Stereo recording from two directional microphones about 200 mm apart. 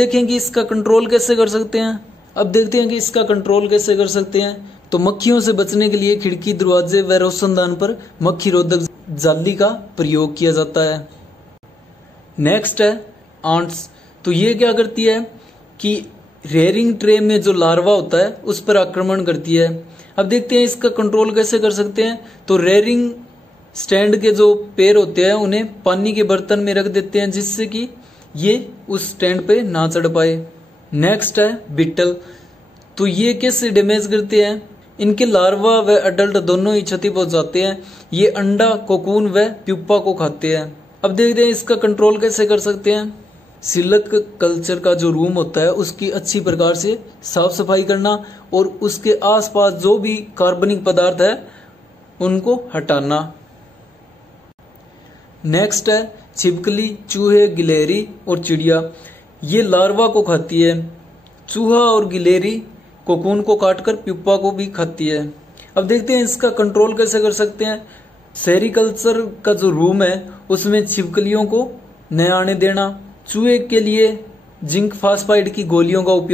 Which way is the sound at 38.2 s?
Centre (ahead or behind).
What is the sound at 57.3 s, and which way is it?
A man's voice, 10° left (ahead or behind).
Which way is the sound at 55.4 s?
15° left (ahead or behind).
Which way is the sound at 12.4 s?
10° left (ahead or behind).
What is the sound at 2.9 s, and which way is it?
Speech, 30° left (ahead or behind).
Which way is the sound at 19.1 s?
5° left (ahead or behind).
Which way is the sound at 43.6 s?
15° left (ahead or behind).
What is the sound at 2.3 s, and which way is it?
Speech, 15° left (ahead or behind).